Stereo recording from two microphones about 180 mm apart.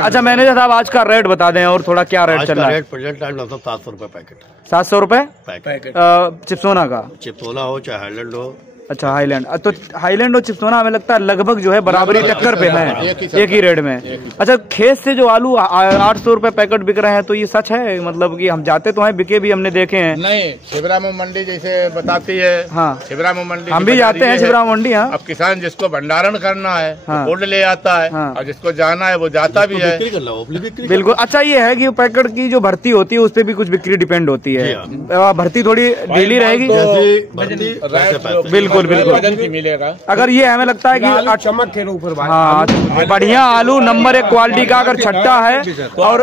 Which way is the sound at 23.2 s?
10° left (ahead or behind).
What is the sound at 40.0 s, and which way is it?
Speech, 10° left (ahead or behind).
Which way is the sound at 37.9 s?
30° right (ahead or behind).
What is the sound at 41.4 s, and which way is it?
Speech, 30° left (ahead or behind).